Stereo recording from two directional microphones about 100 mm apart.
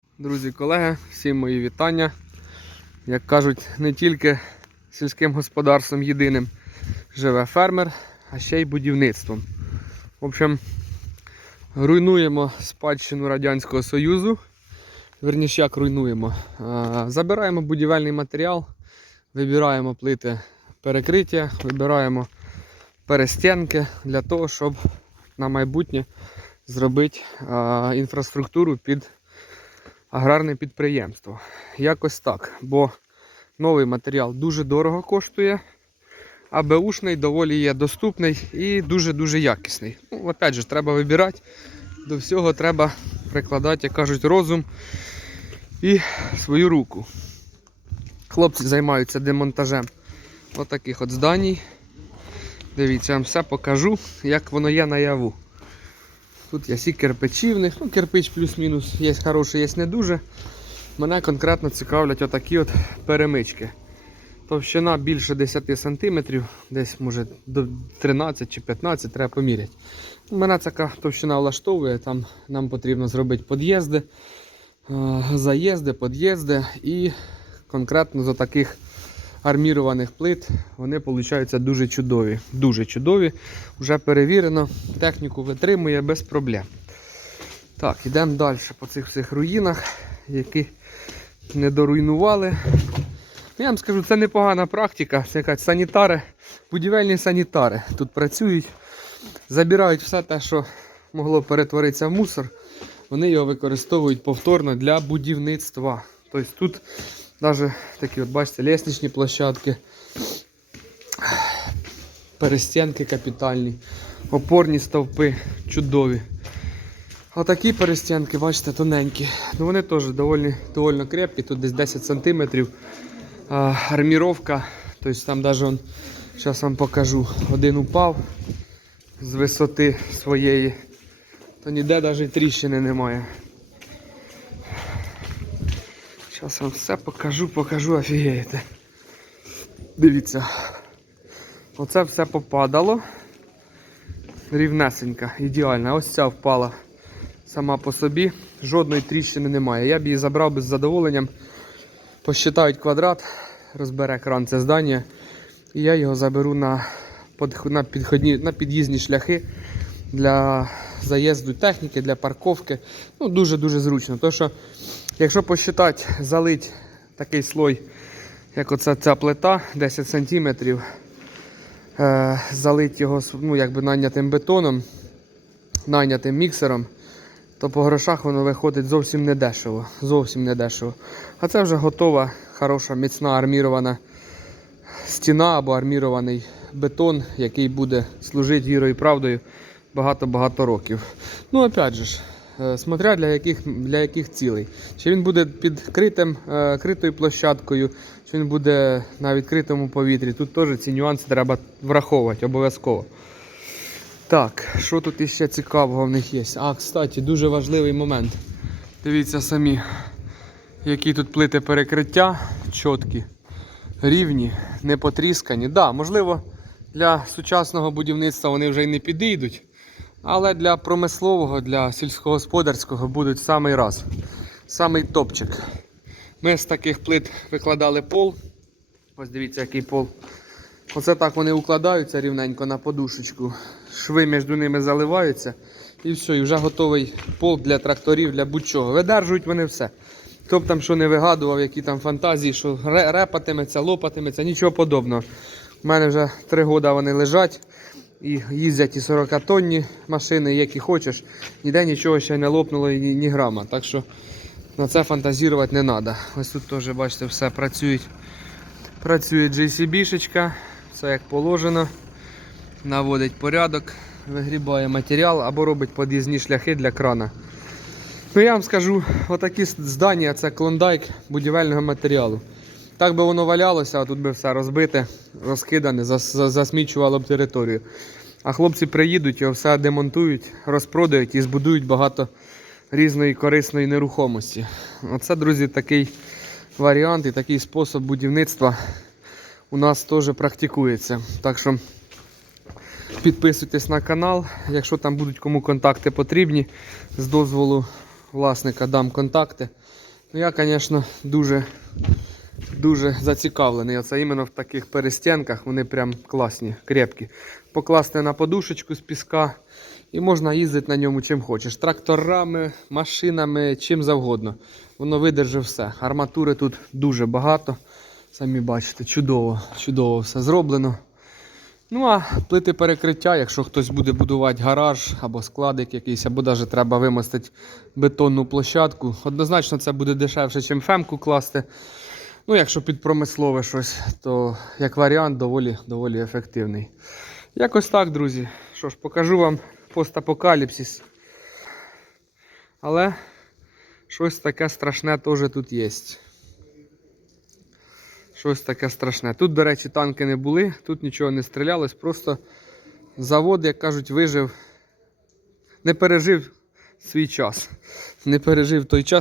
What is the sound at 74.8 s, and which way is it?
Speech, 80° right.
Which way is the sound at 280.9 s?
15° right (ahead or behind).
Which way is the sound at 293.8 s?
30° right (ahead or behind).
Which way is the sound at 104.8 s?
90° right.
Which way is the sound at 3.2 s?
45° right (ahead or behind).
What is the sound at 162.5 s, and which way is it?
Speech, 50° right (ahead or behind).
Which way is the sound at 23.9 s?
45° right (ahead or behind).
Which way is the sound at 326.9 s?
40° right (ahead or behind).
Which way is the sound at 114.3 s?
30° right (ahead or behind).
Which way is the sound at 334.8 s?
35° right (ahead or behind).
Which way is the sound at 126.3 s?
35° right (ahead or behind).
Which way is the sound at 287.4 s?
70° right (ahead or behind).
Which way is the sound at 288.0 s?
40° right (ahead or behind).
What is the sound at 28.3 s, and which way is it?
Speech, 15° right (ahead or behind).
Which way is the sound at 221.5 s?
75° right (ahead or behind).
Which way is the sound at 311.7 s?
70° right (ahead or behind).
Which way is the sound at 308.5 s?
5° right (ahead or behind).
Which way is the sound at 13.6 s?
Centre (ahead or behind).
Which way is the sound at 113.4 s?
35° right (ahead or behind).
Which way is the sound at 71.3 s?
45° right (ahead or behind).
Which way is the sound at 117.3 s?
35° right (ahead or behind).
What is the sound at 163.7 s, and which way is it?
A man's voice, 35° right (ahead or behind).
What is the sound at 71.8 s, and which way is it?
Speech, 55° right (ahead or behind).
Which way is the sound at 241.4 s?
50° right (ahead or behind).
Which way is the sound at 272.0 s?
60° right (ahead or behind).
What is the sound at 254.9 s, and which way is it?
Speech, 65° right (ahead or behind).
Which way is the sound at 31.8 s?
30° right (ahead or behind).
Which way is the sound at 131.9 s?
90° right.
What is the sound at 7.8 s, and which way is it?
A man's voice, 45° right (ahead or behind).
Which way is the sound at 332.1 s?
90° right.